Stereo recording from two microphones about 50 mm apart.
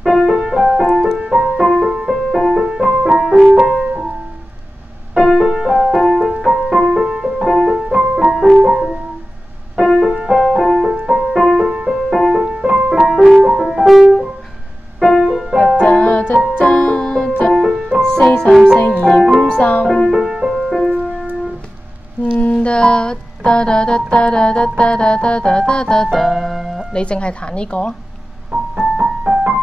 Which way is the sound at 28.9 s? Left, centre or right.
Centre.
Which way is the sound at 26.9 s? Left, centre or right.
Left.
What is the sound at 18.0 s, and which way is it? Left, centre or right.
Music, centre.